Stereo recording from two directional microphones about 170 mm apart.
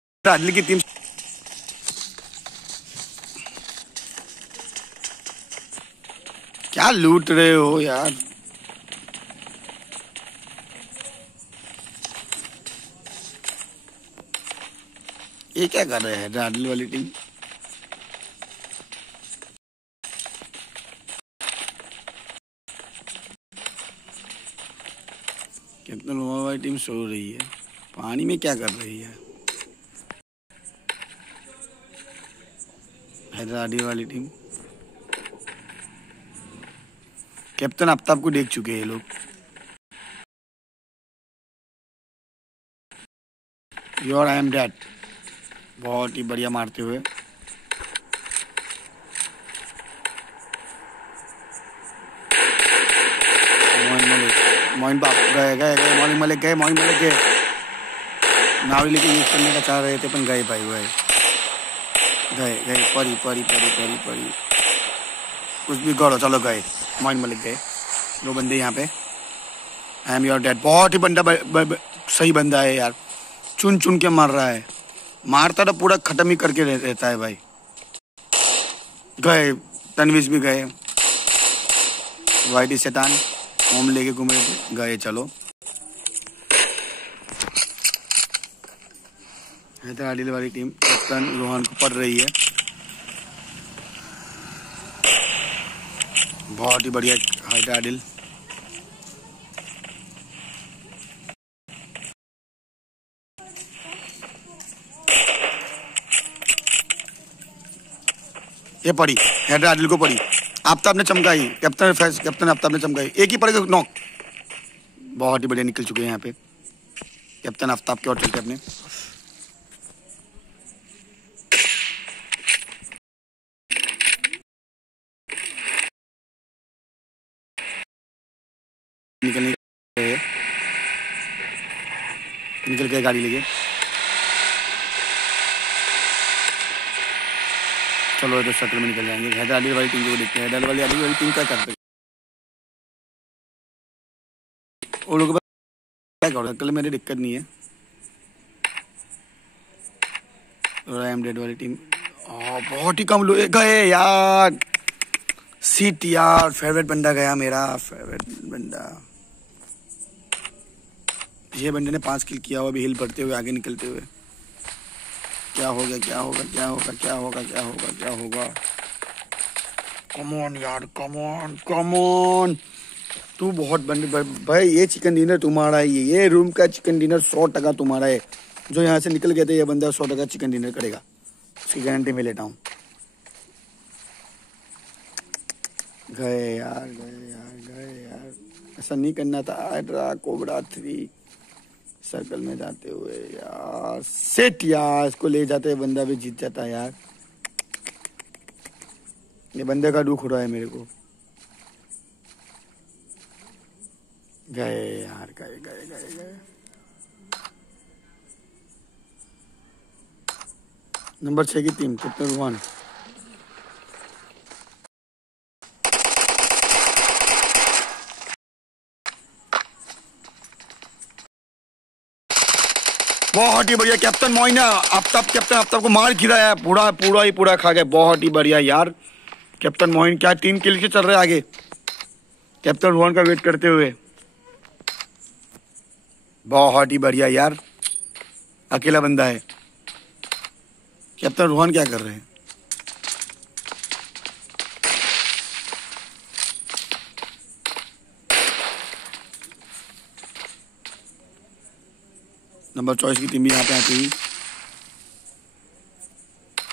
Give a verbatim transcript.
आदली की टीम क्या लूट रहे हो यार। ये क्या कर रहे हैं आदली वाली टीम। कितना लोगों वाली टीम सो रही है, पानी में क्या कर रही है हैदराबादी वाली टीम। कैप्टन आफ्ताब को देख चुके हैं ये लोग। योर आई एम डेड बहुत ही बढ़िया मारते हुए। मोइन बाप गए गए गए मोइन मलिक गए मोइन मलिक गए नावी लेके यूज करने का चाह रहे थे पर गए भाई गए गए गए परी परी परी परी परी कुछ भी करो चलो गए मोइन मलिक गए। दो बंदे यहाँ पे। आई एम योर डैड बहुत ही बंदा ब, ब, ब, सही बंदा है यार। चुन चुन के मार रहा है, मारता तो पूरा खत्म ही करके रहता है भाई। गए तनवीज भी गए, वाइटी शैतान होम लेके घूमे गए। चलो हैदराबादी वाली टीम कैप्टन रोहन को पड़ रही है। बहुत ही बढ़िया हैदराबादी। ये पड़ी हैदराबादी को पड़ी। आफ्ताब ने चमकाई, कैप्टन फैस कैप्टन आफ्ताब ने चमकाई। एक ही पड़ेगा नॉक। बहुत ही बढ़िया निकल चुके हैं यहाँ पे कैप्टन आफ्ताब के और चलते अपने। निकल निकल गए गाड़ी लेके। चलो तो शटल में निकल जाएंगे। हैदराबादी वाली टीम को देखते हैं। हैदराबादी वाली वाली टीम क्या करते हैं वो लोग क्या कर रहे। कल मेरी दिक्कत नहीं है। और आई एम डेड वाली टीम बहुत ही कम लोग गए यार। सीट यार फेवरेट बंदा गया मेरा फेवरेट बंदा। ये बंदे ने पांच किल किया हुआ अभी हिल पड़ते हुए आगे निकलते हुए। क्या होगा क्या होगा क्या होगा क्या होगा क्या होगा क्या होगा। कम ऑन यार कम ऑन कम ऑन। तू बहुत बंदे भाई। ये चिकन डिनर तुम्हारा है। ये ये रूम का चिकन डिनर सौ टका तुम्हारा है। जो यहाँ से निकल गए थे ये बंदा सौ टका चिकन डिनर करेगा, उसकी गारंटी मैं लेता हूँ। गए यार गए यार गए यार। ऐसा नहीं करना था। हाइड्रा कोबरा थ्री सर्कल में जाते हुए यार। सेट यार इसको ले जाते बंदा भी जीत जाता यार। ये बंदे का दुख हो रहा है मेरे को। गए यार गए गए गए गए। नंबर छह की टीम कैप्टन वन। बहुत ही बढ़िया captain Moina Aftab captain Aftab को मार गिराया पूरा पूरा ही पूरा खा गए। बहुत ही बढ़िया यार कैप्टन मोइन। क्या तीन किल के चल रहे आगे कैप्टन रोहन का वेट करते हुए। बहुत ही बढ़िया यार अकेला बंदा है। कैप्टन रोहन क्या कर रहे हैं। नंबर चौबीस की टीम भी यहाँ पे आती हुई।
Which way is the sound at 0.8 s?
50° right (ahead or behind).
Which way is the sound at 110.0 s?
40° right (ahead or behind).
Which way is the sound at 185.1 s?
10° left (ahead or behind).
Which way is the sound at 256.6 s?
50° right (ahead or behind).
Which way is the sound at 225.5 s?
10° left (ahead or behind).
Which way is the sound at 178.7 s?
Centre (ahead or behind).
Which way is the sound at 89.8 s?
Centre (ahead or behind).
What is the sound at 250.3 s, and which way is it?
Walk, 50° right (ahead or behind).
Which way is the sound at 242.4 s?
55° right (ahead or behind).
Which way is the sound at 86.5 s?
65° right (ahead or behind).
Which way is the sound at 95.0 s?
45° right (ahead or behind).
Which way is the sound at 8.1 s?
35° right (ahead or behind).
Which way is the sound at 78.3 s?
30° right (ahead or behind).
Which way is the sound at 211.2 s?
Centre (ahead or behind).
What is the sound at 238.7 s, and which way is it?
Speech, 10° left (ahead or behind).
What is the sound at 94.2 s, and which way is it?
Vehicle, 15° right (ahead or behind).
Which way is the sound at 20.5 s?
40° right (ahead or behind).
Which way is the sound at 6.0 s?
35° right (ahead or behind).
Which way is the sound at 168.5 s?
55° right (ahead or behind).